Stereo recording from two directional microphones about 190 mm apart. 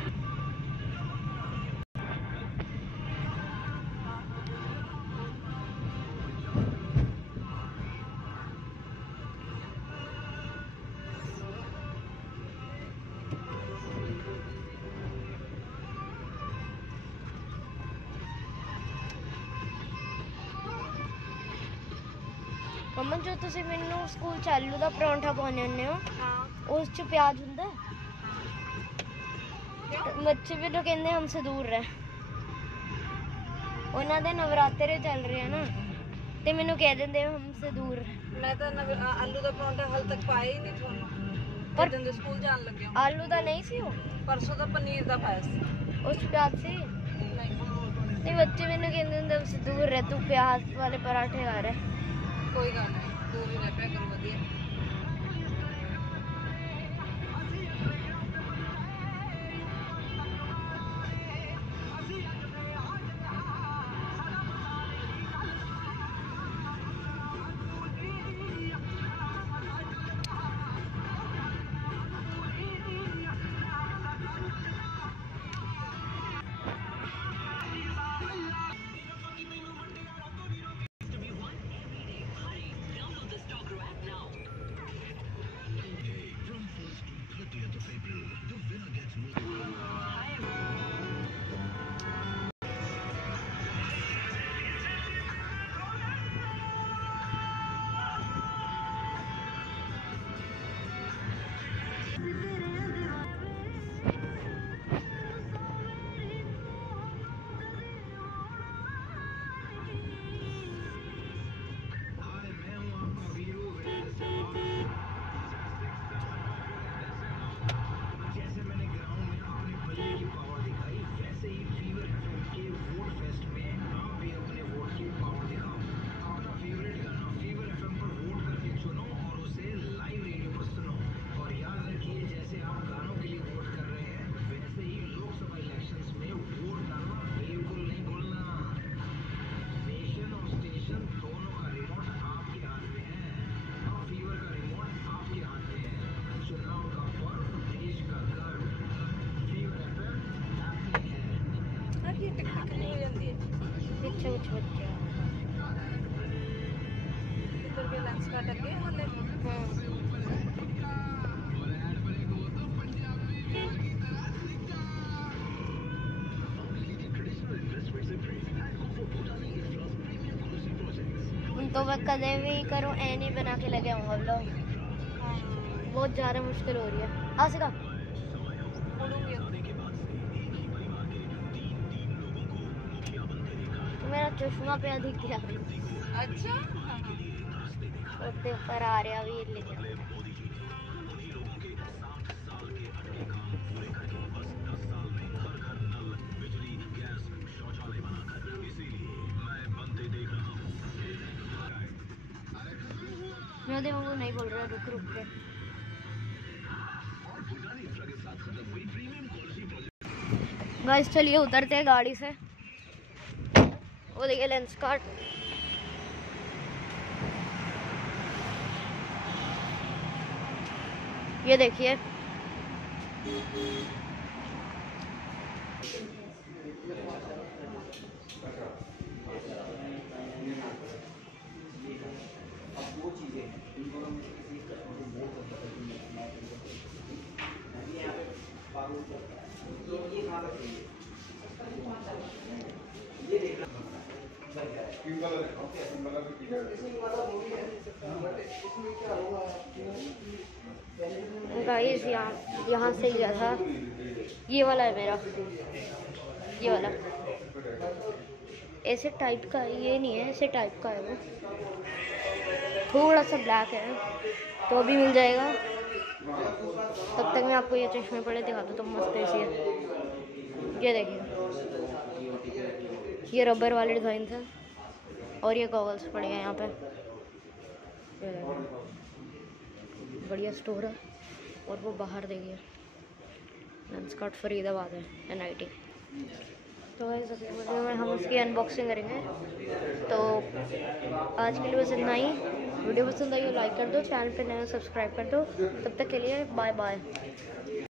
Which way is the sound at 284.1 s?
5° left (ahead or behind).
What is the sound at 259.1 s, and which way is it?
A woman's voice, 20° right (ahead or behind).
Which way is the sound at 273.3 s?
5° left (ahead or behind).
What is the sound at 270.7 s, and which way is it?
A woman's voice, centre (ahead or behind).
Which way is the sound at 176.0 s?
10° left (ahead or behind).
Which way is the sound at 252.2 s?
15° left (ahead or behind).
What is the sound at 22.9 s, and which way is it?
Speech, 5° right (ahead or behind).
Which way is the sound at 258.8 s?
5° right (ahead or behind).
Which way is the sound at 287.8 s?
10° left (ahead or behind).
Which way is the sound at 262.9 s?
15° right (ahead or behind).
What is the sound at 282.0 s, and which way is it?
A woman's voice, centre (ahead or behind).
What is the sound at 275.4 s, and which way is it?
A woman's voice, centre (ahead or behind).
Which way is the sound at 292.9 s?
20° right (ahead or behind).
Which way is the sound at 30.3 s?
Centre (ahead or behind).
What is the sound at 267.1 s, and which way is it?
A woman's voice, 15° right (ahead or behind).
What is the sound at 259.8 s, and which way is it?
A woman's voice, 35° right (ahead or behind).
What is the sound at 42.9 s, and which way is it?
Speech, 5° right (ahead or behind).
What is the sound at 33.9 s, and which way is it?
Speech, 5° right (ahead or behind).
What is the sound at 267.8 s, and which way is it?
A woman's voice, 5° left (ahead or behind).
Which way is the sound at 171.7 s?
Centre (ahead or behind).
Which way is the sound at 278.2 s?
10° left (ahead or behind).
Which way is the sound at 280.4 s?
15° right (ahead or behind).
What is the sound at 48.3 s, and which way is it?
Speech, centre (ahead or behind).